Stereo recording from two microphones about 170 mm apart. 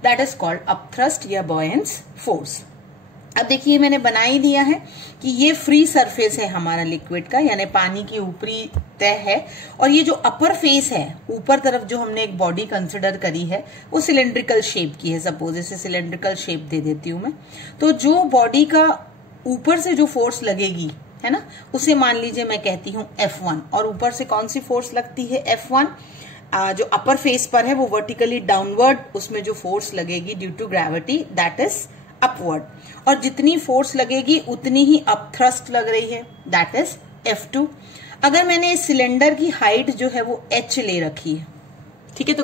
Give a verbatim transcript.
That is called upthrust या बॉयंस force. अब देखिए मैंने बना ही दिया है कि ये फ्री सरफेस है हमारा लिक्विड का, यानी पानी की ऊपरी तह है, और ये जो अपर फेस है ऊपर तरफ जो हमने एक बॉडी कंसिडर करी है वो सिलेंड्रिकल शेप की है। सपोज इसे सिलेंड्रिकल शेप दे देती हूं मैं, तो जो बॉडी का ऊपर से जो फोर्स लगेगी है ना, उसे मान लीजिए मैं कहती हूं एफ वन, और ऊपर से कौन सी फोर्स लगती है एफ वन, जो अपर फेस पर है वो वर्टिकली डाउनवर्ड, उसमें जो फोर्स लगेगी due to gravity that is upward, और जितनी फोर्स लगेगी उतनी ही अपथ्रस्ट लग रही है दैट इज एफ टू। अगर मैंने इस सिलेंडर की हाइट जो है वो एच ले रखी है, ठीक है, तो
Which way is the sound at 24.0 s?
65° left (ahead or behind).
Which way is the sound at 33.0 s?
75° left (ahead or behind).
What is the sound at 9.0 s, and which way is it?
A woman's voice, 70° left (ahead or behind).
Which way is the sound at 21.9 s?
75° left (ahead or behind).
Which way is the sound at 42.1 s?
35° left (ahead or behind).